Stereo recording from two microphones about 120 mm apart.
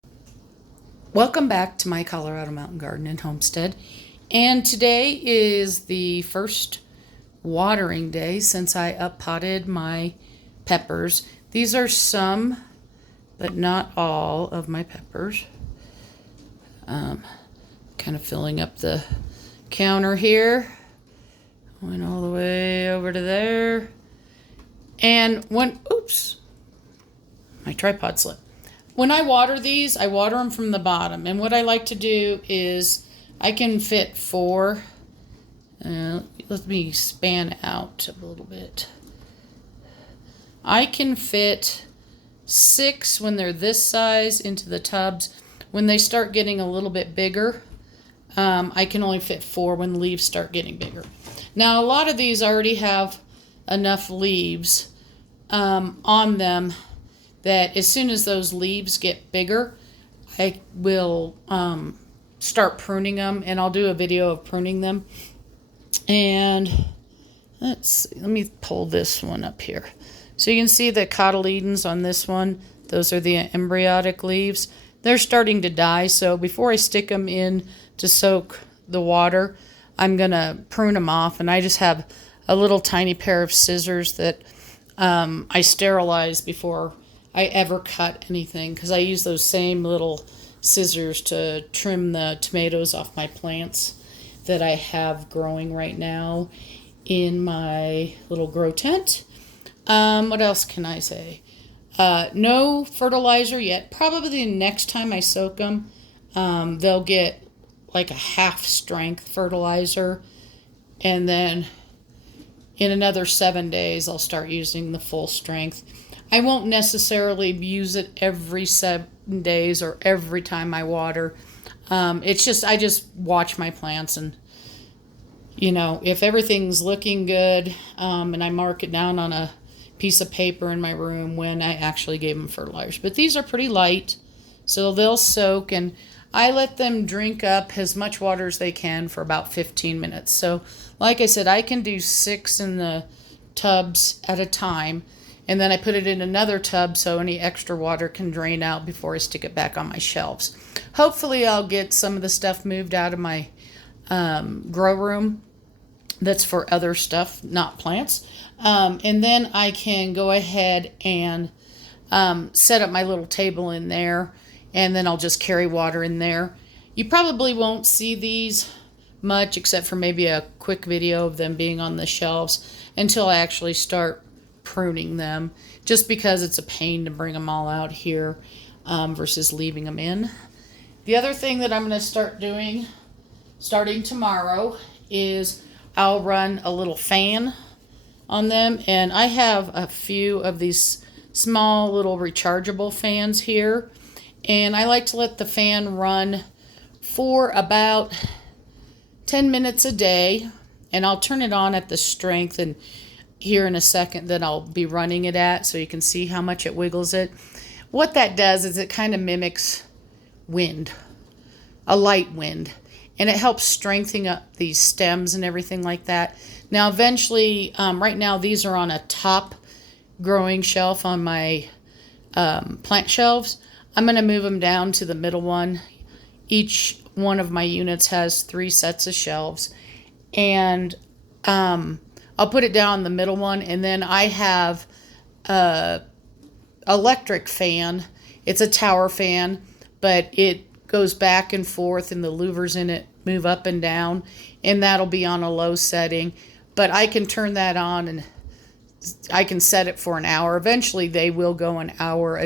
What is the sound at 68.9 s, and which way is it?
Speech, 5° right (ahead or behind).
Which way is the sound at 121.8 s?
45° left (ahead or behind).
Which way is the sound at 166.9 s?
50° left (ahead or behind).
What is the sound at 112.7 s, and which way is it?
Speech, 60° left (ahead or behind).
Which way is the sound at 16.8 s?
30° left (ahead or behind).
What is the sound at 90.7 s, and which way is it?
Speech, 50° left (ahead or behind).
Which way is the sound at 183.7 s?
60° right (ahead or behind).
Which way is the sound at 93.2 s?
90° left.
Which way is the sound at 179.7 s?
25° left (ahead or behind).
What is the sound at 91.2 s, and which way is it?
Speech, 40° left (ahead or behind).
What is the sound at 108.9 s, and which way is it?
Speech, 75° left (ahead or behind).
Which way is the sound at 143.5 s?
65° left (ahead or behind).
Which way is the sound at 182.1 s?
50° right (ahead or behind).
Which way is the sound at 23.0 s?
5° left (ahead or behind).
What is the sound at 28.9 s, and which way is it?
A woman's voice, 45° left (ahead or behind).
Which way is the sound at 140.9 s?
60° left (ahead or behind).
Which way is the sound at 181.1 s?
Centre (ahead or behind).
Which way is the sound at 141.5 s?
40° left (ahead or behind).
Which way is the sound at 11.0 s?
30° left (ahead or behind).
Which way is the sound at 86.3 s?
60° left (ahead or behind).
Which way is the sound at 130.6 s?
70° left (ahead or behind).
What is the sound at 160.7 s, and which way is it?
Speech, 60° left (ahead or behind).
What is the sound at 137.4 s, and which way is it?
Speech, 25° left (ahead or behind).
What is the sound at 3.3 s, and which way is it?
Speech, 35° left (ahead or behind).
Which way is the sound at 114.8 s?
90° left.